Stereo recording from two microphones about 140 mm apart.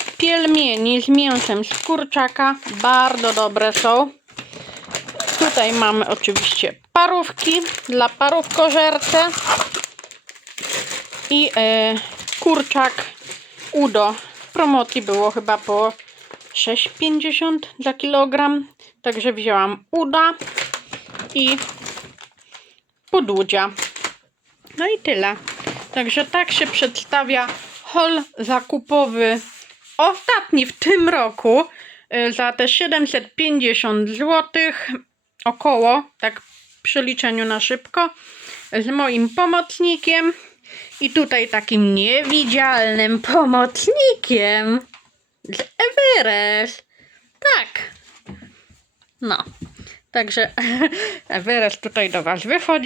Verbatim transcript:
pielmieni z mięsem z kurczaka. Bardzo dobre są. Tutaj mamy oczywiście parówki dla parówkożerce i yy, kurczak udo. W promocji było chyba po sześć pięćdziesiąt za kilogram. Także wzięłam uda i podłudzia. No i tyle. Także tak się przedstawia haul zakupowy ostatni w tym roku za te siedemset pięćdziesiąt złotych około, tak w przeliczeniu na szybko, z moim pomocnikiem i tutaj takim niewidzialnym pomocnikiem z Everest. Tak. No. Także Everest tutaj do Was wychodzi.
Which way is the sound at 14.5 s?
5° left (ahead or behind).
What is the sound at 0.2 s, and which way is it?
Speech, 5° left (ahead or behind).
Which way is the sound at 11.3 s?
30° left (ahead or behind).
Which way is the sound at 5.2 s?
20° left (ahead or behind).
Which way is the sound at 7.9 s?
20° left (ahead or behind).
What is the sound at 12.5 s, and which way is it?
Speech, 10° left (ahead or behind).